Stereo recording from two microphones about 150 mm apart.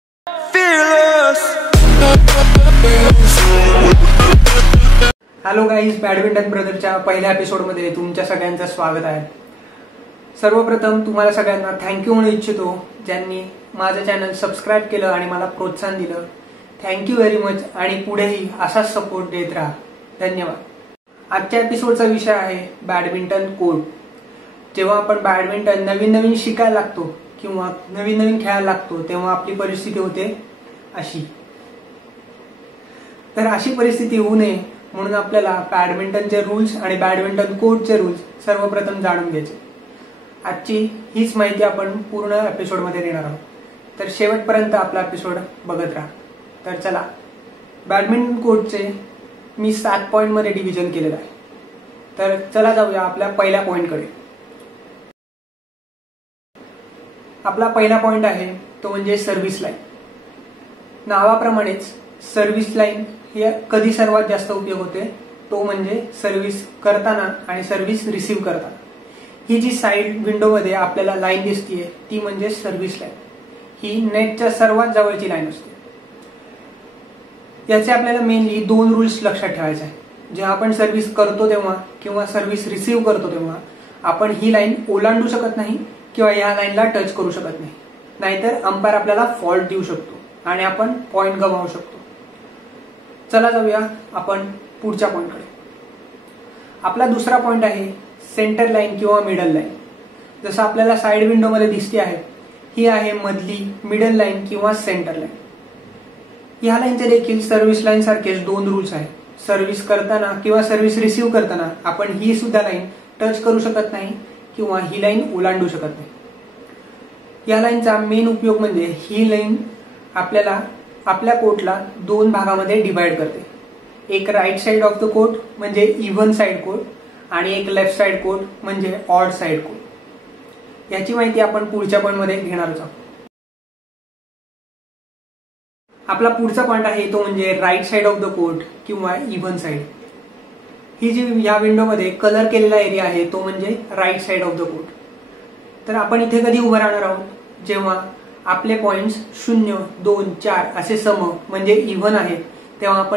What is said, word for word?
Hello guys, badminton ब्रदरच्या पहिल्या एपिसोडमध्ये तुमच्या सगळ्यांचं स्वागत आहे. सर्वप्रथम तुम्हाला सगळ्यांना थँक्यू म्हणू इच्छितो ज्यांनी माझं चॅनल सबस्क्राईब केलं आणि मला प्रोत्साहन दिलं. थँक्यू व्हेरी मच आणि पुढेही असाच सपोर्ट देत राहा. धन्यवाद. आजच्या एपिसोडचा विषय आहे बॅडमिंटन कोर्ट. जेव्हा आपण बॅडमिंटन नवीन नवीन शिकायला लागतो किंवा नवीन नवीन खेळायला लागतो तेव्हा आपली परिस्थिती होते अशी. तर अशी परिस्थिती होऊ नये म्हणून आपल्याला बॅडमिंटनचे रूल्स आणि बॅडमिंटन कोर्टचे रूल्स सर्वप्रथम जाणून घ्यायचे. आजची हीच माहिती आपण पूर्ण एपिसोडमध्ये देणार आहोत. तर शेवटपर्यंत आपला एपिसोड बघत राहा. तर चला, बॅडमिंटन कोर्टचे मी सात पॉईंटमध्ये डिव्हिजन केलेलं आहे. तर चला जाऊया आपल्या पहिल्या पॉईंटकडे. आपला पहिला पॉईंट आहे तो म्हणजे सर्व्हिस लाईन. नावाप्रमाणेच सर्व्हिस लाईन हे कधी सर्वात जास्त उपयोग होते तो म्हणजे सर्व्हिस करताना आणि सर्व्हिस रिसीव्ह करताना. ही जी साईड विंडोमध्ये आपल्याला लाईन दिसतीये ती म्हणजे सर्व्हिस लाईन. ही नेटच्या सर्वात जवळची लाईन असते. याचे आपल्याला मेनली दोन रूल्स लक्षात ठेवायचे आहे. जेव्हा आपण सर्व्हिस करतो तेव्हा किंवा सर्व्हिस रिसीव्ह करतो तेव्हा आपण ही लाईन ओलांडू शकत नाही किंवा या लाईनला टच करू शकत नाही, नाहीतर अंपायर आपल्याला फॉल्ट देऊ शकतो आणि आपण पॉइंट गमावू शकतो. चला जाऊया आपण पुढच्या पॉइंटकडे. आपला दुसरा पॉइंट आहे सेंटर लाईन किंवा मिडल लाईन. जसं आपल्याला साइड विंडोमध्ये दिसते आहे, ही आहे मधली मिडल लाईन किंवा सेंटर लाईन. या लाईनचे देखील सर्व्हिस लाईन सारखेच दोन रूल्स आहेत. सर्व्हिस करताना किंवा सर्व्हिस रिसीव्ह करताना आपण ही सुद्धा लाईन टच करू शकत नाही किंवा ही लाईन ओलांडू शकत नाही. या लाईनचा मेन उपयोग म्हणजे ही लाईन आपल्याला आपल्या कोर्टला दोन भागामध्ये डिवाइड करते. एक right side of the court म्हणजे इव्हन साइड कोर्ट आणि एक लेफ्ट साइड कोर्ट म्हणजे ऑड साइड कोर्ट. याची माहिती आपण पुढच्या पॉईंटमध्ये घेणारच आहोत. आपला पुढचा पॉईंट आहे तो म्हणजे right side of the court किंवा इव्हन साइड. ही जी या विंडोमध्ये कलर केलेला एरिया आहे तो म्हणजे right side of the court. तर आपण इथे कधी उभं राहणार आहोत, जेव्हा आपले पॉइंट्स शून्य दोन चार असे सम म्हणजे इव्हन आहेत तेव्हा आपण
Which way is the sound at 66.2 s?
10° right (ahead or behind).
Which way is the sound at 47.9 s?
10° right (ahead or behind).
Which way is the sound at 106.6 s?
10° right (ahead or behind).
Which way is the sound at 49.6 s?
10° right (ahead or behind).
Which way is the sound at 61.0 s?
10° right (ahead or behind).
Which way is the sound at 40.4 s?
10° right (ahead or behind).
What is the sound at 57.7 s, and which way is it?
Speech, 10° right (ahead or behind).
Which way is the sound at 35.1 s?
10° right (ahead or behind).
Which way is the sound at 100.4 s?
10° right (ahead or behind).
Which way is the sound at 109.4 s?
10° right (ahead or behind).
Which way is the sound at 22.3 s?
10° right (ahead or behind).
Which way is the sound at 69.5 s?
15° right (ahead or behind).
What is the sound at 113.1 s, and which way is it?
Speech, 10° right (ahead or behind).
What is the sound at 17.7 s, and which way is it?
A man's voice, 10° right (ahead or behind).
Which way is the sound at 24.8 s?
10° right (ahead or behind).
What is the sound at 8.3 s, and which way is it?
A man's voice, 10° right (ahead or behind).